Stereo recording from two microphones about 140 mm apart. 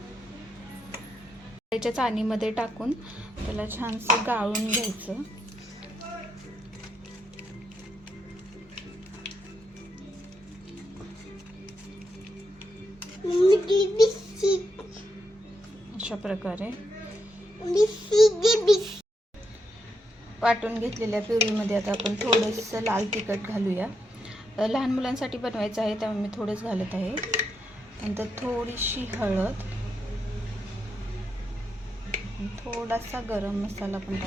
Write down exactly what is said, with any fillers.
त्याच्या चाळणीमध्ये टाकून त्याला छानसं गाळून घ्यायचं. अशा प्रकारे वाटून घेतलेल्या प्युरीमध्ये आता आपण थोडंसं लाल तिखट घालूया. लहान मुलांसाठी बनवायचं आहे त्यामुळे मी थोडंच घालत आहे. नंतर थोडीशी हळद, थोडासा गरम मसाला पण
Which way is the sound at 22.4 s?
20° right (ahead or behind).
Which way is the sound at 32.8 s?
15° right (ahead or behind).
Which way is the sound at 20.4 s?
10° right (ahead or behind).